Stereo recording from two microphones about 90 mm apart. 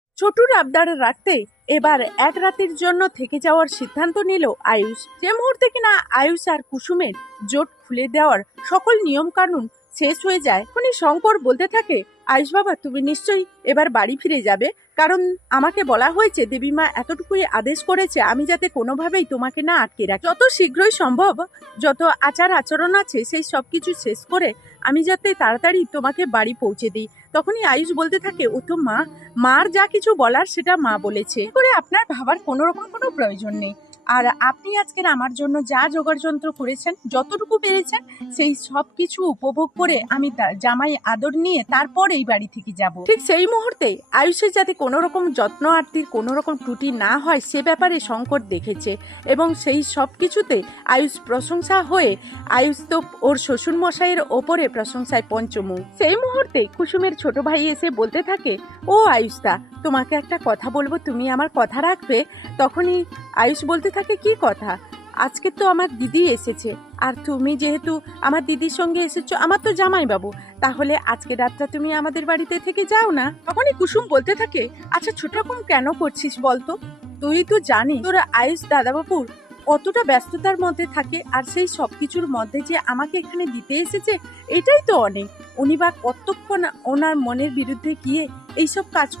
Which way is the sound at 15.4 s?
50° left (ahead or behind).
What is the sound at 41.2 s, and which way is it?
A woman's voice, 55° left (ahead or behind).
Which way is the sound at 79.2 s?
Centre (ahead or behind).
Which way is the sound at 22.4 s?
40° left (ahead or behind).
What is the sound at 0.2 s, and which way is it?
A woman's voice, 40° left (ahead or behind).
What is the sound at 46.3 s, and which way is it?
Speech, 45° left (ahead or behind).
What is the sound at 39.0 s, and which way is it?
Speech, 60° left (ahead or behind).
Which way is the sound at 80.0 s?
40° left (ahead or behind).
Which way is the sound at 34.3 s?
40° left (ahead or behind).